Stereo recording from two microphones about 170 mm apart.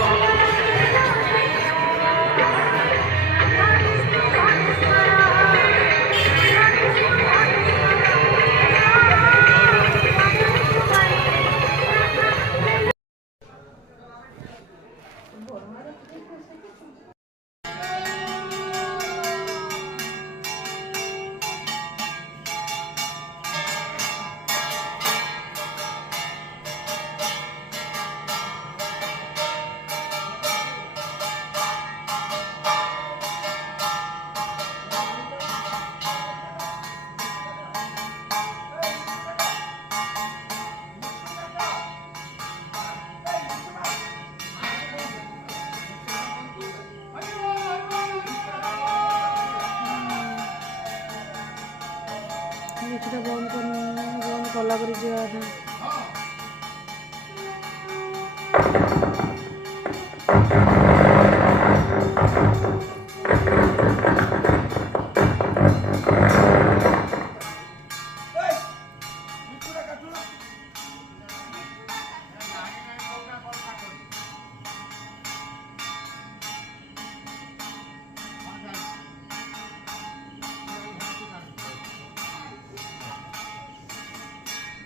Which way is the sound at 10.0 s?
60° left (ahead or behind).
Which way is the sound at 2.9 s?
65° left (ahead or behind).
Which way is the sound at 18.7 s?
5° right (ahead or behind).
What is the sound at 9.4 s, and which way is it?
Run, 60° left (ahead or behind).